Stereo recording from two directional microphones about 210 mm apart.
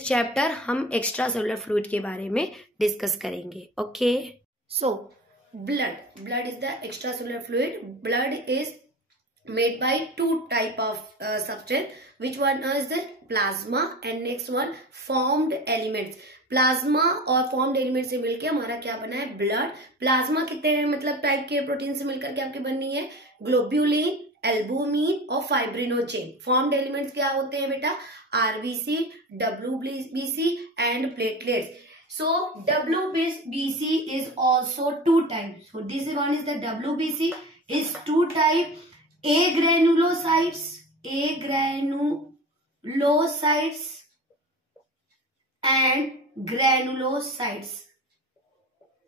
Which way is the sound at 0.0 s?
5° left (ahead or behind).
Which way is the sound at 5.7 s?
55° right (ahead or behind).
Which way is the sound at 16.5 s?
50° right (ahead or behind).